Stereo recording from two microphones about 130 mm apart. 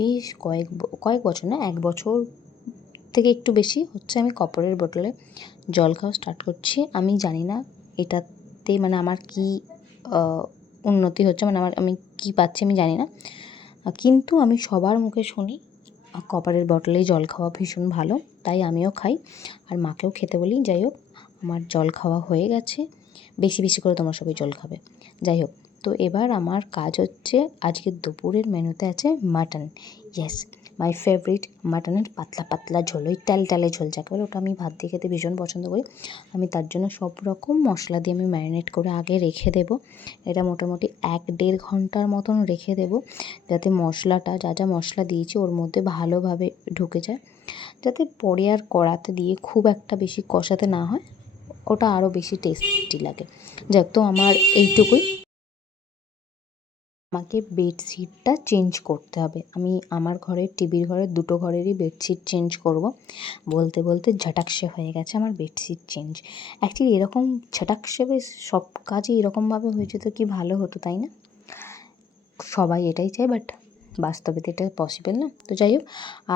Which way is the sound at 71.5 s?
20° left (ahead or behind).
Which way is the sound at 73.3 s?
5° left (ahead or behind).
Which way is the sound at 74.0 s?
25° left (ahead or behind).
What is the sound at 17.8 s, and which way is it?
Speech, 55° left (ahead or behind).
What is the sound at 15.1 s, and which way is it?
Speech, 50° left (ahead or behind).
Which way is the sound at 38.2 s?
40° left (ahead or behind).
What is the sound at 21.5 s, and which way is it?
A woman's voice, 45° left (ahead or behind).